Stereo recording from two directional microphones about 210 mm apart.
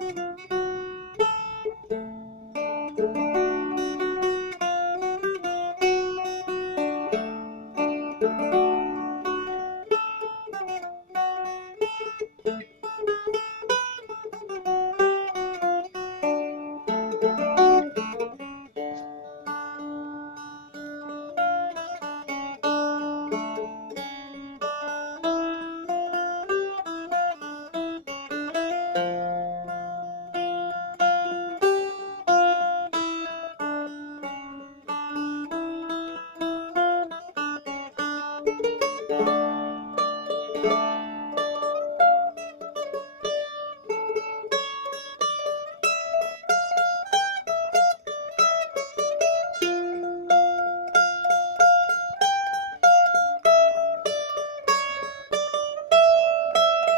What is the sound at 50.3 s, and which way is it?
Music, 35° right (ahead or behind).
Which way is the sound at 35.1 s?
40° right (ahead or behind).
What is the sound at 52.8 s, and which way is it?
Music, 40° right (ahead or behind).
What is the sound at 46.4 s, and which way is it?
Music, 35° right (ahead or behind).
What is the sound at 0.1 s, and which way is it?
Music, 35° right (ahead or behind).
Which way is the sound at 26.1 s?
35° right (ahead or behind).